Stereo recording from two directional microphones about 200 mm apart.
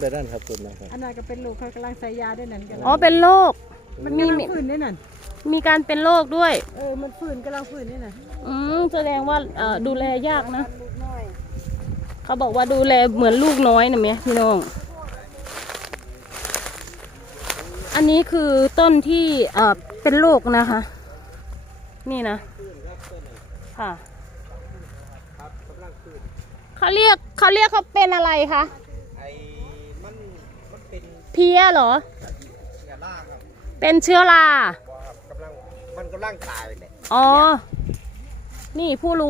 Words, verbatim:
ไปด้านครับต้นนะครับอันนั้นก็เป็นโรคเขากำลังใส่ยาด้วยนั่นกันอ๋อเป็นโรคมันมีฝืนด้วยนั่นมีการเป็นโรคด้วยเออมันฝืนกำลังฝืนนี่น่ะอืมแสดงว่าเอ่อดูแลยากนะเขาบอกว่าดูแลเหมือนลูกน้อยนะแม่พี่น้องอันนี้คือต้นที่เอ่อเป็นโรคนะคะนี่นะค่ะเขาเรียกเขาเรียกเขาเป็นอะไรคะไอ้มันมันเป็นเพี้ยเหรอเป็นเชื้อรามันกำลังตายเลยอ๋อนี่ผู้รู้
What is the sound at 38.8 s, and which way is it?
Speech, 20° left (ahead or behind).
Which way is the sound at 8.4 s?
25° left (ahead or behind).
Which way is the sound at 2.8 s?
10° left (ahead or behind).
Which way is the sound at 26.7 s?
30° left (ahead or behind).